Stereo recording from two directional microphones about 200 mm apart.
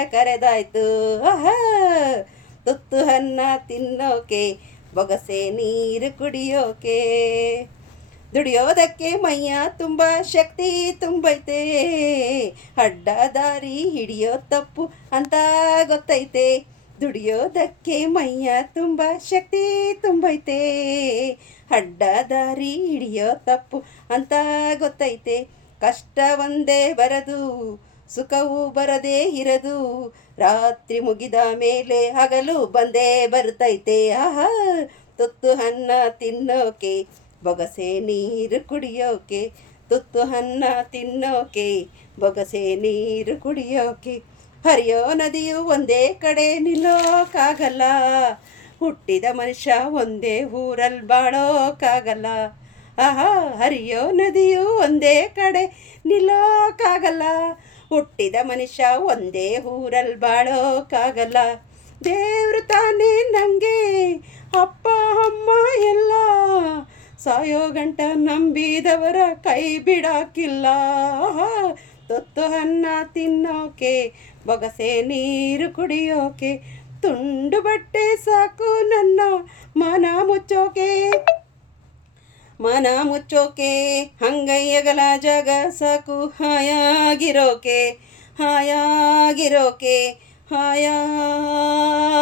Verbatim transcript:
ಕರೆದಾಯ್ತು. ಆಹಾ ತುತ್ತು ಅನ್ನ ತಿನ್ನೋಕೆ ಬೊಗಸೆ ನೀರು ಕುಡಿಯೋಕೆ, ದುಡಿಯೋದಕ್ಕೆ ಮೈಯ ತುಂಬ ಶಕ್ತಿ ತುಂಬೈತೆ, ಅಡ್ಡ ದಾರಿ ಹಿಡಿಯೋ ತಪ್ಪು ಅಂತ ಗೊತ್ತೈತೆ. ದುಡಿಯೋದಕ್ಕೆ ಮೈಯ ತುಂಬ ಶಕ್ತಿ ತುಂಬೈತೆ, ಅಡ್ಡ ದಾರಿ ಹಿಡಿಯೋ ತಪ್ಪು ಅಂತ ಗೊತ್ತೈತೆ. ಕಷ್ಟ ಒಂದೇ ಬರದು, ಸುಖವು ಬರದೇ ಇರದು, ರಾತ್ರಿ ಮುಗಿದ ಮೇಲೆ ಹಗಲು ಬಂದೇ ಬರ್ತೈತೆ. ಆಹಾ ತುತ್ತು ಅನ್ನ ತಿನ್ನೋಕೆ ಬೊಗಸೆ ನೀರು ಕುಡಿಯೋಕೆ, ತುತ್ತು ಅನ್ನ ತಿನ್ನೋಕೆ ಬೊಗಸೆ ನೀರು ಕುಡಿಯೋಕೆ. ಹರಿಯೋ ನದಿಯು ಒಂದೇ ಕಡೆ ನಿಲ್ಲೋಕ್ಕಾಗಲ್ಲ, ಹುಟ್ಟಿದ ಮನುಷ್ಯ ಒಂದೇ ಊರಲ್ಲಿ ಬಾಳೋಕ್ಕಾಗಲ್ಲ. ಆಹಾ ಹರಿಯೋ ನದಿಯು ಒಂದೇ ಕಡೆ ನಿಲ್ಲೋಕ್ಕಾಗಲ್ಲ, ಹುಟ್ಟಿದ ಮನುಷ್ಯ ಒಂದೇ ಊರಲ್ಲಿ ಬಾಳೋಕ್ಕಾಗಲ್ಲ. ದೇವ್ರು ತಾನೇ ನನಗೆ ಅಪ್ಪ ಅಮ್ಮ ಎಲ್ಲ, ಸಾಯೋ ಗಂಟ ನಂಬಿದವರ ಕೈ ಬಿಡಾಕಿಲ್ಲ. ತುತ್ತು ಅನ್ನ ತಿನ್ನೋಕೆ ಬೊಗಸೆ ನೀರು ಕುಡಿಯೋಕೆ, ತುಂಡು ಬಟ್ಟೆ ಸಾಕು ನನ್ನ ಮನ ಮುಚ್ಚೋಕೆ, ಮನ ಮುಚ್ಚೋಕೆ. ಅಂಗೈಯಗಲ ಜಾಗ ಸಾಕು ಹಾಯಾಗಿರೋಕೆ, ಹಾಯಾಗಿರೋಕೆ, ಹಾಯಾ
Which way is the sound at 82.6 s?
40° left (ahead or behind).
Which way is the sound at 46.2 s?
45° left (ahead or behind).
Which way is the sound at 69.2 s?
40° left (ahead or behind).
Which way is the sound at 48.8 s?
35° left (ahead or behind).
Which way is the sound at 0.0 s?
40° left (ahead or behind).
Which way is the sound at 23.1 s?
45° left (ahead or behind).